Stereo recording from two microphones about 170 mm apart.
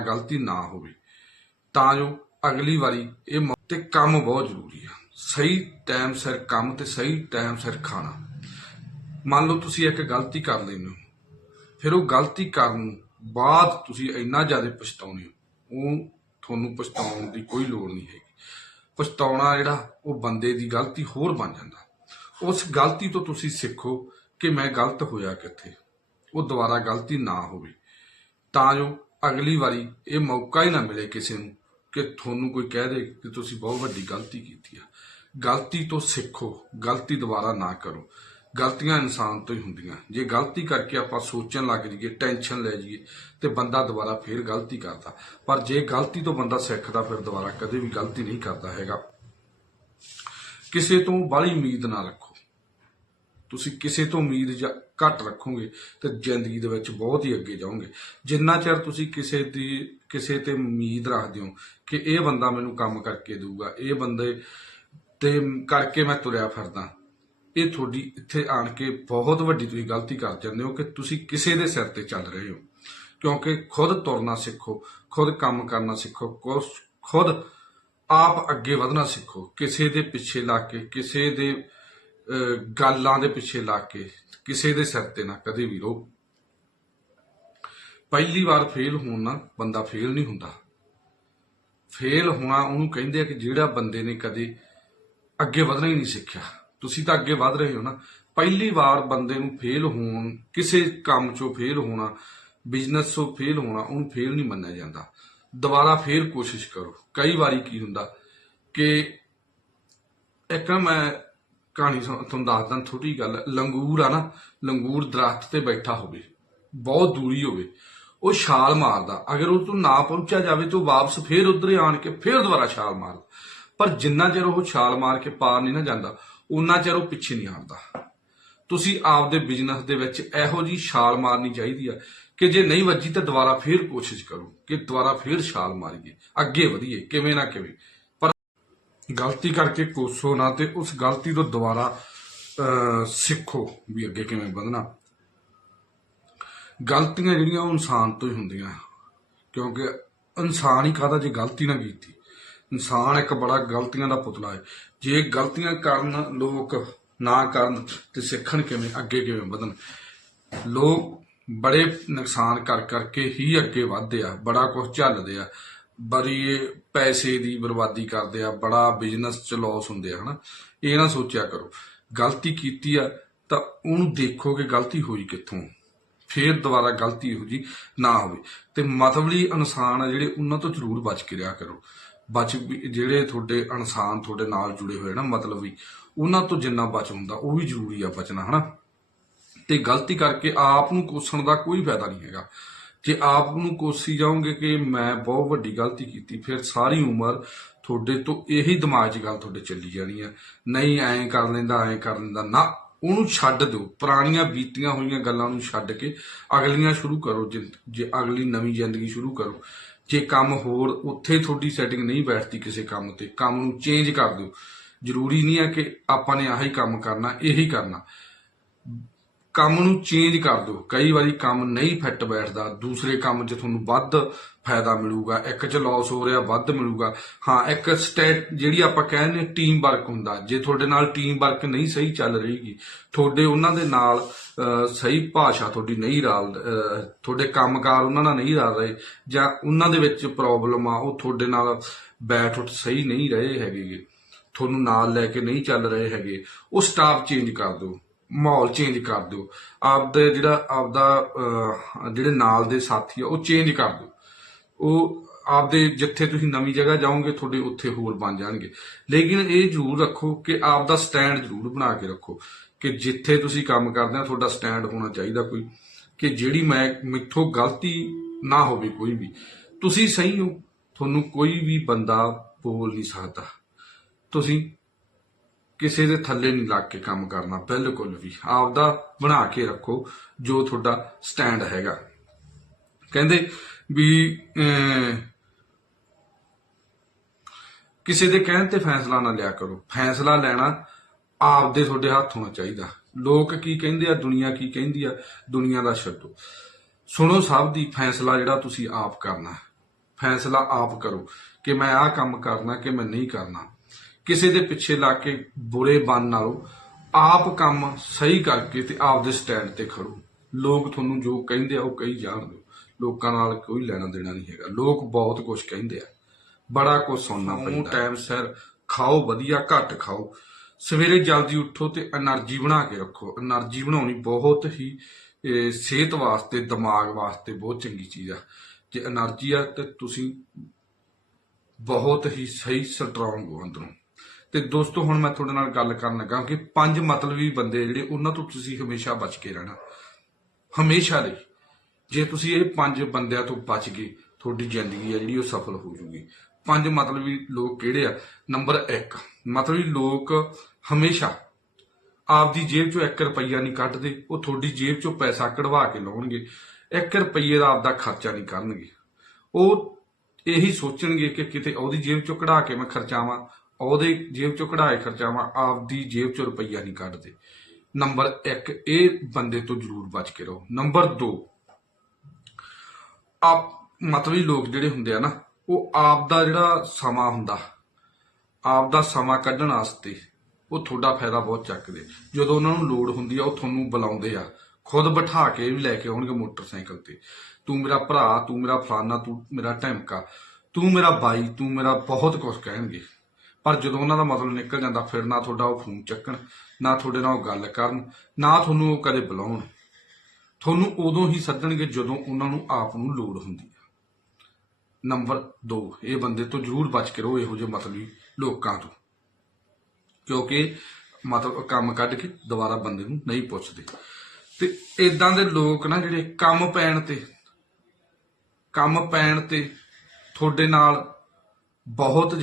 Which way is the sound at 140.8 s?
Centre (ahead or behind).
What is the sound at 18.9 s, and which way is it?
Speech, centre (ahead or behind).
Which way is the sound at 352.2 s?
Centre (ahead or behind).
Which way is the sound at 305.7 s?
Centre (ahead or behind).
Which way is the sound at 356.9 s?
5° right (ahead or behind).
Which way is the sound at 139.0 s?
Centre (ahead or behind).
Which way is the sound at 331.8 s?
Centre (ahead or behind).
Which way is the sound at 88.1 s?
Centre (ahead or behind).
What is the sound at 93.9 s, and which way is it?
Mantra, 5° right (ahead or behind).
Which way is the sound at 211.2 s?
Centre (ahead or behind).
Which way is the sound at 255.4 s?
Centre (ahead or behind).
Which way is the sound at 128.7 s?
Centre (ahead or behind).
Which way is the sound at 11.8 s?
Centre (ahead or behind).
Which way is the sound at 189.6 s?
Centre (ahead or behind).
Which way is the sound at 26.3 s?
Centre (ahead or behind).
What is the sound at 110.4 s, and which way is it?
Mantra, 5° right (ahead or behind).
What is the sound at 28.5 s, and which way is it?
Speech, centre (ahead or behind).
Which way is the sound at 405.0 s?
5° right (ahead or behind).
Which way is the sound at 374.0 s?
Centre (ahead or behind).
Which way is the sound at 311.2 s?
10° right (ahead or behind).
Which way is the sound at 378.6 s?
5° right (ahead or behind).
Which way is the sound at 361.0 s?
Centre (ahead or behind).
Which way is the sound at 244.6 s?
5° right (ahead or behind).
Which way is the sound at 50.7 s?
5° right (ahead or behind).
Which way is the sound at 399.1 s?
Centre (ahead or behind).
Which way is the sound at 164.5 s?
Centre (ahead or behind).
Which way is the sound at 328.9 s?
Centre (ahead or behind).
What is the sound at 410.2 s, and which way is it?
A man's voice, 5° right (ahead or behind).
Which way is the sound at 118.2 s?
Centre (ahead or behind).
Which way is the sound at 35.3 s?
Centre (ahead or behind).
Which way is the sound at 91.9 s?
Centre (ahead or behind).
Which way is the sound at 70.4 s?
Centre (ahead or behind).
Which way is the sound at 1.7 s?
Centre (ahead or behind).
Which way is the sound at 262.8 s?
Centre (ahead or behind).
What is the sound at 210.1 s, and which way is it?
Speech, centre (ahead or behind).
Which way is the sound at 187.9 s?
Centre (ahead or behind).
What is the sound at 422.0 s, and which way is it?
A man's voice, centre (ahead or behind).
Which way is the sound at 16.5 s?
Centre (ahead or behind).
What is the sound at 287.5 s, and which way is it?
A man's voice, centre (ahead or behind).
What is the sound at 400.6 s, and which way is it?
A man's voice, 5° right (ahead or behind).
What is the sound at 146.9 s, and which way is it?
Speech, 5° right (ahead or behind).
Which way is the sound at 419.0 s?
Centre (ahead or behind).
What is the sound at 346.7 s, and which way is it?
Speech, 5° right (ahead or behind).